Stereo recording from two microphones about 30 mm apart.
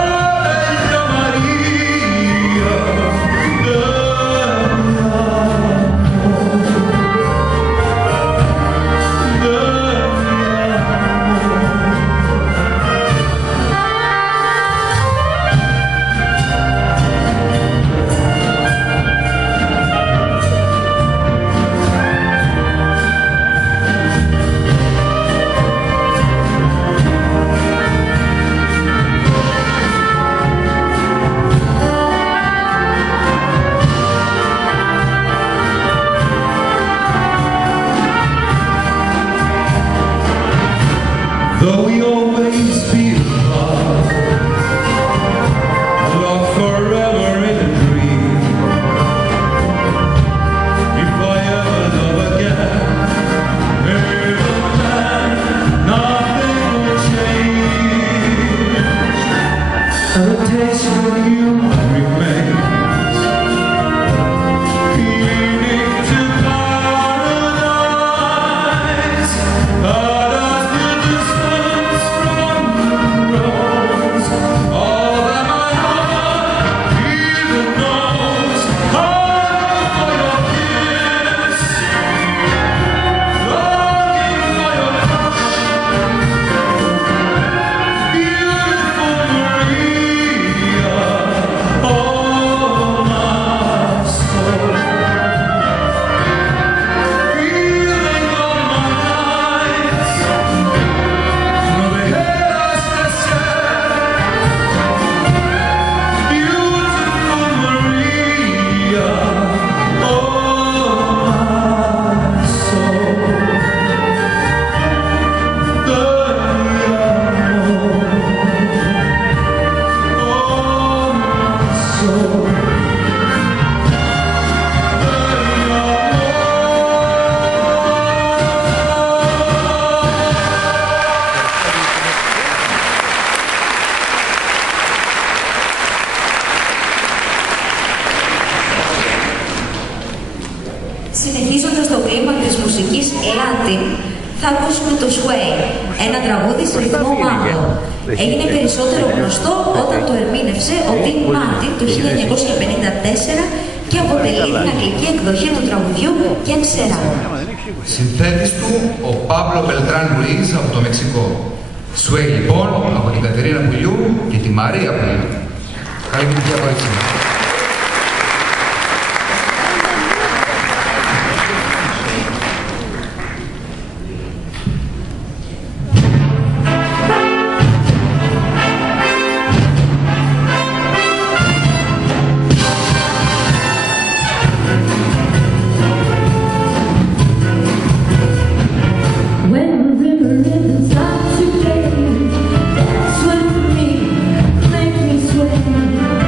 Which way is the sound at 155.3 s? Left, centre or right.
Centre.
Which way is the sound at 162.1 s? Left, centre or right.
Centre.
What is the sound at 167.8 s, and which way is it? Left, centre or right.
Applause, centre.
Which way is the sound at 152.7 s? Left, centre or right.
Centre.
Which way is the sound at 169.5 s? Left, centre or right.
Centre.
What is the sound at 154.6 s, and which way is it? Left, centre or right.
A woman's voice, centre.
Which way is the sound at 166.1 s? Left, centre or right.
Centre.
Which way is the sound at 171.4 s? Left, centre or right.
Centre.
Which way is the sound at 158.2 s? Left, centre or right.
Centre.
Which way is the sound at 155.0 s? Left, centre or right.
Right.